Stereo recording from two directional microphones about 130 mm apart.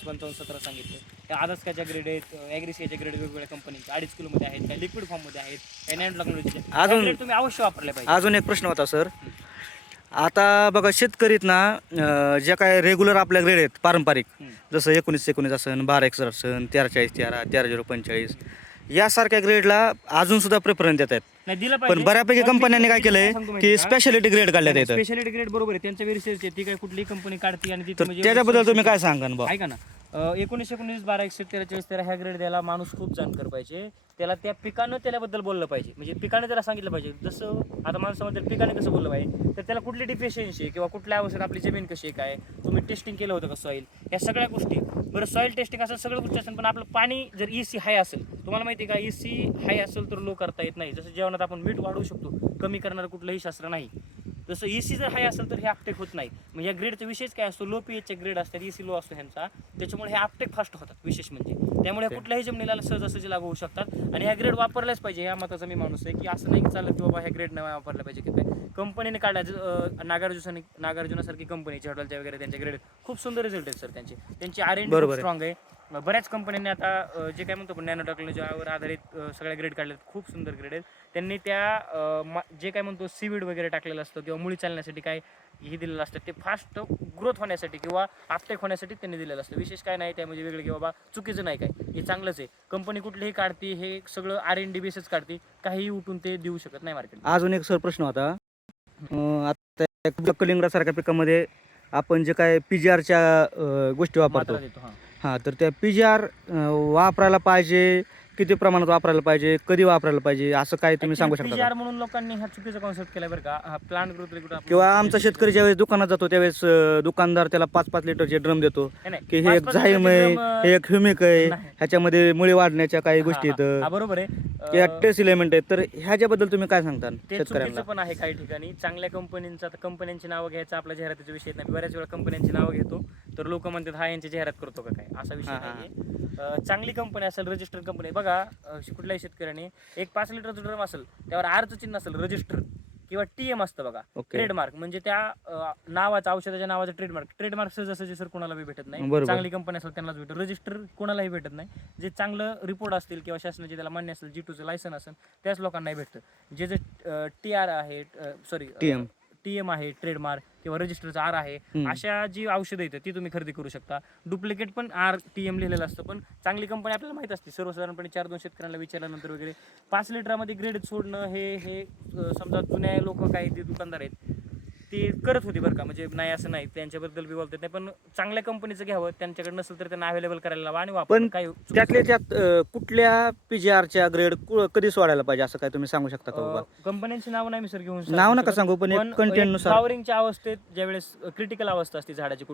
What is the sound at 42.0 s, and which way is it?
Speech, 40° right (ahead or behind).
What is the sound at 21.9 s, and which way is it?
Speech, 20° right (ahead or behind).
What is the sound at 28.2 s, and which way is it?
Speech, 30° right (ahead or behind).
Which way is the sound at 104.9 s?
5° right (ahead or behind).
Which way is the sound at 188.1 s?
40° right (ahead or behind).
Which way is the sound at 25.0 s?
90° right.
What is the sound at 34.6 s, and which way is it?
Speech, 45° right (ahead or behind).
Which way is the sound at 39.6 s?
25° right (ahead or behind).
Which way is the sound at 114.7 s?
25° right (ahead or behind).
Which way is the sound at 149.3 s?
25° right (ahead or behind).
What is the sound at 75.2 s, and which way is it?
Speech, 30° right (ahead or behind).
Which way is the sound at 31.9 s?
25° right (ahead or behind).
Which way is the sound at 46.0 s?
55° right (ahead or behind).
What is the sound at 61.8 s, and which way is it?
Speech, 55° right (ahead or behind).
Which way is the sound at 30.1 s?
65° right (ahead or behind).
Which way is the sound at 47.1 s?
85° right.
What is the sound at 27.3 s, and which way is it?
Speech, 70° right (ahead or behind).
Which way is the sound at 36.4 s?
20° right (ahead or behind).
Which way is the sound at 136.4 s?
25° right (ahead or behind).